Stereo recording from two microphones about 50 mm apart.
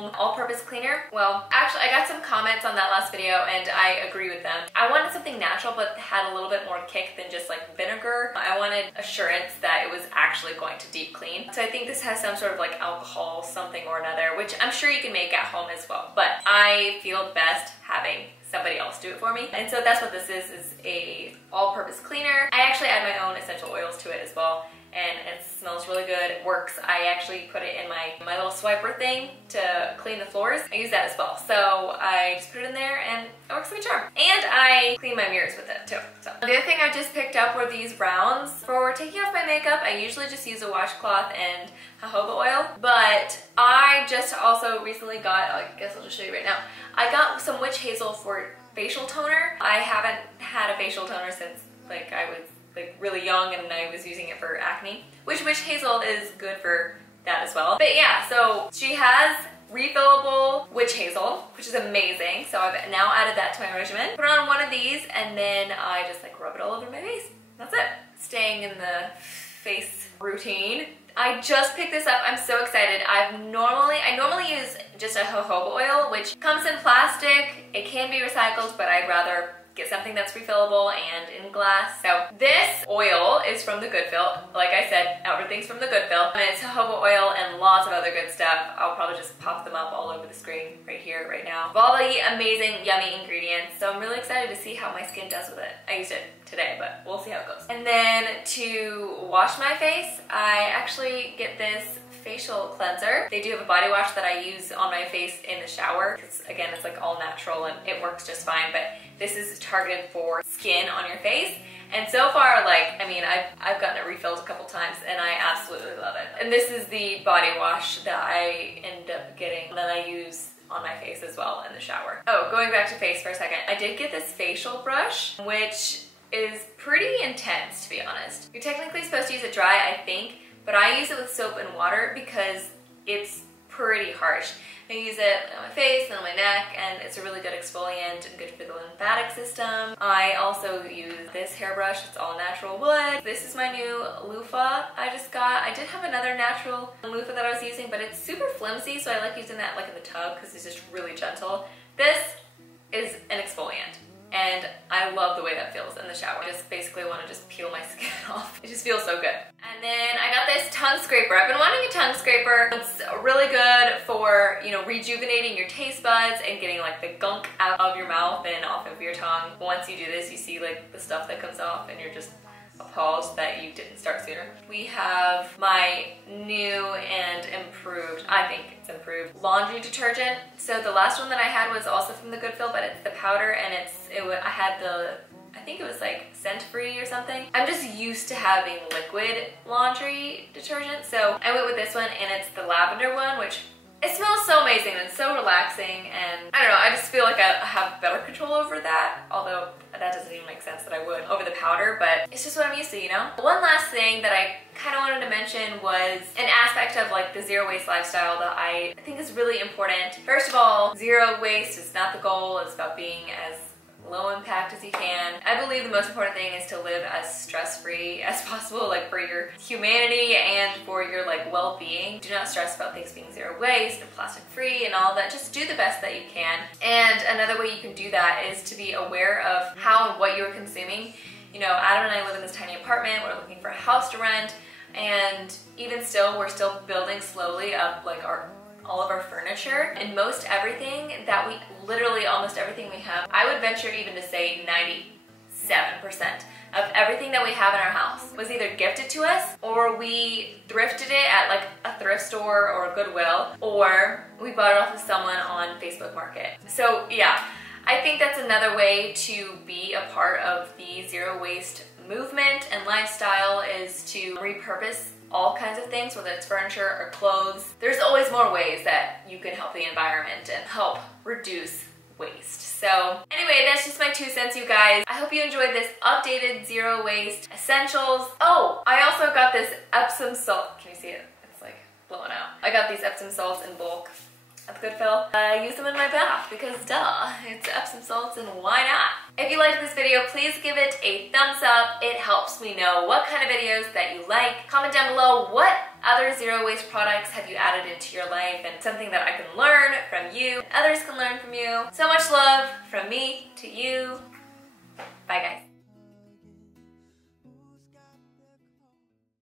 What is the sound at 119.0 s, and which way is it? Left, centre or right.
Speech, centre.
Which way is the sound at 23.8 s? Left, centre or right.
Centre.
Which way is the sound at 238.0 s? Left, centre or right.
Centre.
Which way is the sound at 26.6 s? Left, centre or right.
Centre.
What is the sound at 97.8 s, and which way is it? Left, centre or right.
A woman's voice, centre.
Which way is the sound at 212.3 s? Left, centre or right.
Centre.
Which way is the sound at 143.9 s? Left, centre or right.
Right.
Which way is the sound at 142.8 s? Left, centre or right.
Centre.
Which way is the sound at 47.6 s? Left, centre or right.
Centre.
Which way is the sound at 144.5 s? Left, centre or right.
Centre.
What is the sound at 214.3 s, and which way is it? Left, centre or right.
A woman's voice, centre.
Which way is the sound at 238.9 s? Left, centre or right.
Centre.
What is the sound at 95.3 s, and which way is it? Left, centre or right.
A woman's voice, centre.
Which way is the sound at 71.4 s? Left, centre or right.
Centre.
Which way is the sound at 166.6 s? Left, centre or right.
Centre.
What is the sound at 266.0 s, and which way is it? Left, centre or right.
A woman's voice, centre.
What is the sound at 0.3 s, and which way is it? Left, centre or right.
A woman's voice, centre.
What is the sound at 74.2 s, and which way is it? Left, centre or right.
A woman's voice, centre.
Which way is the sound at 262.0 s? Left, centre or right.
Centre.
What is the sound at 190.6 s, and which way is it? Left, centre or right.
A woman's voice, centre.